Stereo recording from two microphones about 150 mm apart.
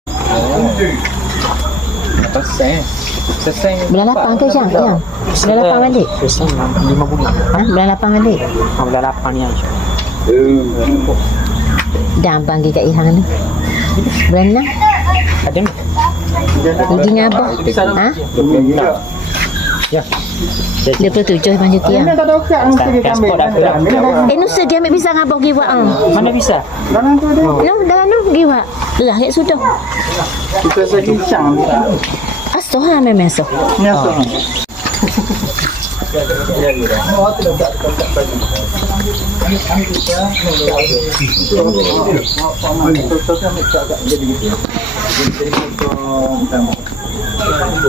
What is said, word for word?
Besar. Bulan lapan ke Syam? Ya. Bulan lapan balik. Besar lima bulan. Ha? Bulan lapan balik. Ha, bulan lapan ni aja. Dah panggil kat Ihan ni. Bulan enam. Ada ni. Pergi ngabah. Ha? Ya. dua puluh tujuh Abang cuti ya. Eh nusa dia ambil pisang abang pergi buat ah. Mana bisa? No, dalam tu pergi buat. Lah kat sudah. Kita saja pisang. Asoh ha memang asoh. Ni asoh.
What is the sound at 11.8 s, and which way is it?
Speech, 70° left (ahead or behind).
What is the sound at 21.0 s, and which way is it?
Speech, 80° left.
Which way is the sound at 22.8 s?
55° left (ahead or behind).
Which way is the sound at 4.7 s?
30° left (ahead or behind).